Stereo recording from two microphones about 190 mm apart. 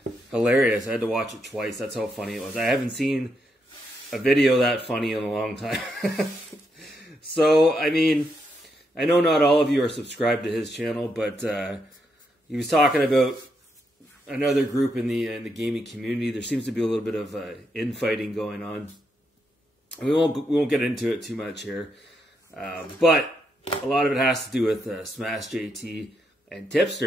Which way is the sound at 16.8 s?
Centre (ahead or behind).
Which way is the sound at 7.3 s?
Centre (ahead or behind).